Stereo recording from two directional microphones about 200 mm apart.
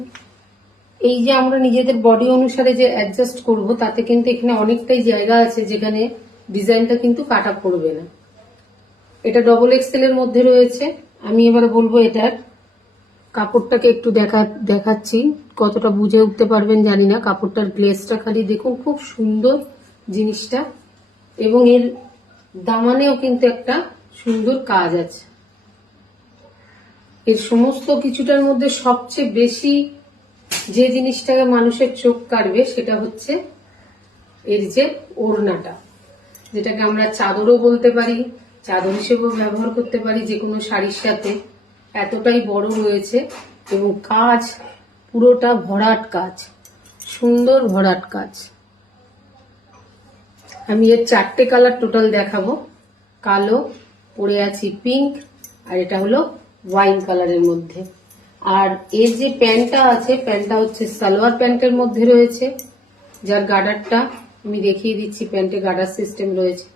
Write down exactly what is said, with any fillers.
এই যে আমরা নিজেদের বডি অনুসারে যে অ্যাডজাস্ট করব তাতে কিন্তু এখানে অনেকটাই জায়গা আছে যেখানে ডিজাইনটা কিন্তু কাট আপ করবে না। এটা ডবল এক্সেল এর মধ্যে রয়েছে। আমি এবারে বলবো এটার কাপড়টাকে একটু দেখা দেখাচ্ছি, কতটা বুঝে উঠতে পারবেন জানি না। কাপড়টার গ্লেজটা খালি দেখুন, খুব সুন্দর জিনিসটা, এবং এর দামানেও কিন্তু একটা সুন্দর কাজ আছে। এর সমস্ত কিছুটার মধ্যে সবচেয়ে বেশি যে জিনিসটাকে মানুষের চোখ কাড়বে সেটা হচ্ছে এর যে ওড়নাটা, যেটাকে আমরা চাদরও বলতে পারি, চাদর হিসেবেও ব্যবহার করতে পারি যে কোনো শাড়ির সাথে। এতটাই বড় রয়েছে এবং কাজ পুরোটা ভরাট কাজ, সুন্দর ভরাট কাজ। আমি এর চারটে কালার টোটাল দেখাবো। কালো, পরে আছি পিঙ্ক, আর এটা হলো ওয়াইন কালারের মধ্যে। আর এর যে প্যান্টটা আছে, প্যান্টটা হচ্ছে সালোয়ার প্যান্টের মধ্যে রয়েছে, যার গার্ডারটা আমি দেখিয়ে দিচ্ছি। প্যান্টে গার্ডার সিস্টেম রয়েছে।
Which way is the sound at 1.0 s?
5° left (ahead or behind).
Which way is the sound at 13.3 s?
15° left (ahead or behind).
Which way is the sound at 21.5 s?
Centre (ahead or behind).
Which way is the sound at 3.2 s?
10° left (ahead or behind).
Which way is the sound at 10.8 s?
10° left (ahead or behind).